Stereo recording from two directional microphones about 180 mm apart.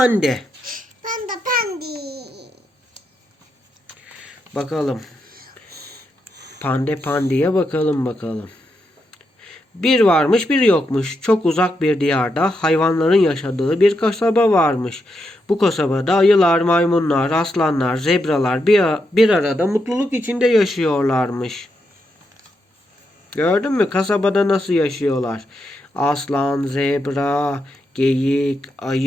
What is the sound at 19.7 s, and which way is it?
Speech, 15° right (ahead or behind).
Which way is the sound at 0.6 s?
50° right (ahead or behind).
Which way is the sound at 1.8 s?
60° right (ahead or behind).